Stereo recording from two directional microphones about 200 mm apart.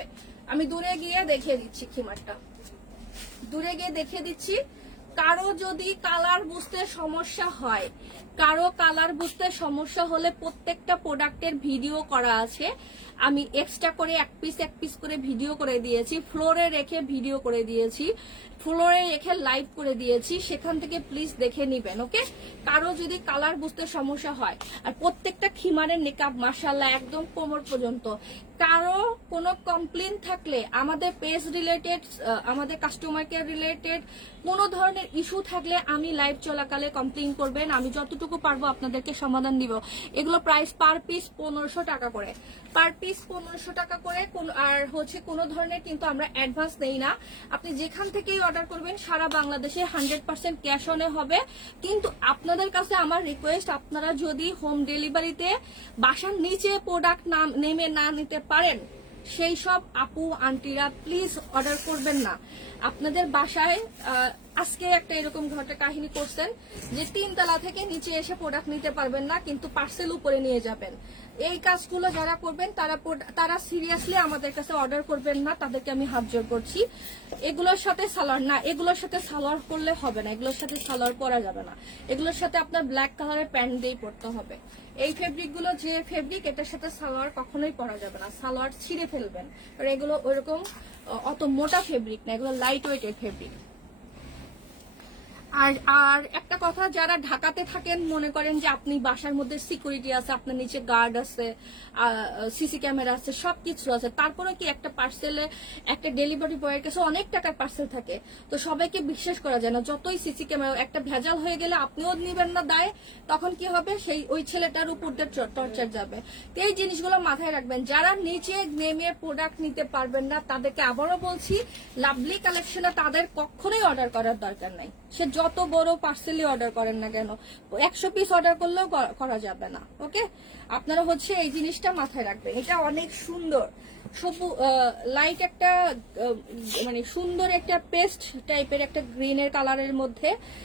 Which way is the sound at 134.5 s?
25° right (ahead or behind).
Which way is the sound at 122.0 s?
20° right (ahead or behind).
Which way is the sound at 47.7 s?
20° right (ahead or behind).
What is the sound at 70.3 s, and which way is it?
A woman's voice, 20° right (ahead or behind).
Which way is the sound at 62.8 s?
25° right (ahead or behind).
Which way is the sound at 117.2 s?
20° right (ahead or behind).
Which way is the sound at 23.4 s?
25° right (ahead or behind).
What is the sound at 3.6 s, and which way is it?
A woman's voice, 20° right (ahead or behind).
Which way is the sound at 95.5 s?
20° right (ahead or behind).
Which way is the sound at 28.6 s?
25° right (ahead or behind).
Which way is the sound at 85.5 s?
15° right (ahead or behind).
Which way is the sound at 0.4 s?
20° right (ahead or behind).